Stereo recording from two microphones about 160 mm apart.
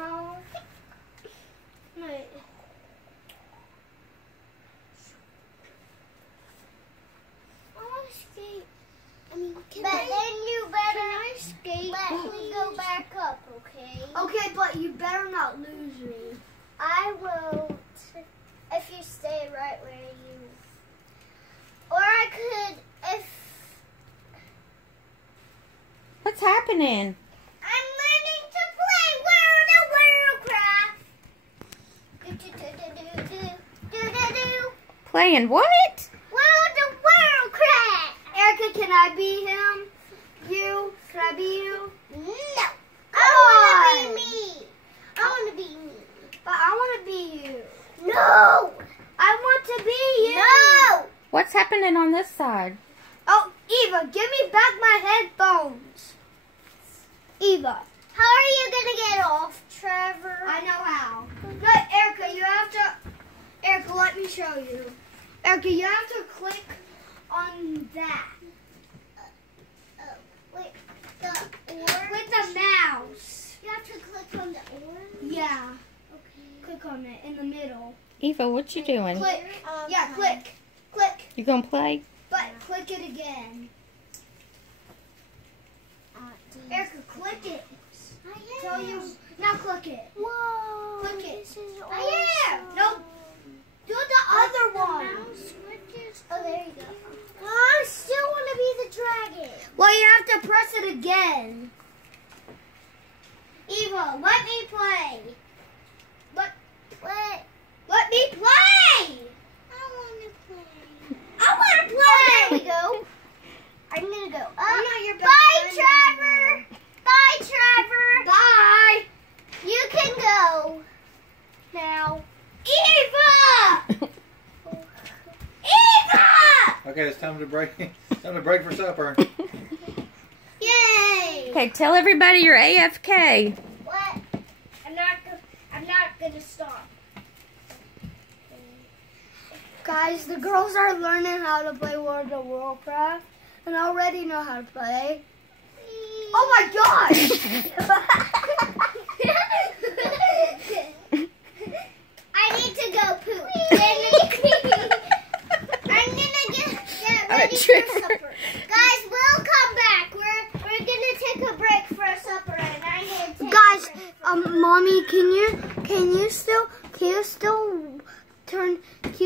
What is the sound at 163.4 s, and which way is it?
Child singing, 5° left (ahead or behind).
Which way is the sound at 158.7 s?
80° right.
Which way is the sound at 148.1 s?
15° left (ahead or behind).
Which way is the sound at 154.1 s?
35° left (ahead or behind).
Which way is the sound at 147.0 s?
25° left (ahead or behind).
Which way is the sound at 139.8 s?
25° left (ahead or behind).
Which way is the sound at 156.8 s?
20° left (ahead or behind).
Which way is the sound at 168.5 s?
5° left (ahead or behind).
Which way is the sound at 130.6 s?
50° left (ahead or behind).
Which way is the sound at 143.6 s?
20° left (ahead or behind).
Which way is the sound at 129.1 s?
10° left (ahead or behind).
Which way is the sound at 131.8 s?
20° left (ahead or behind).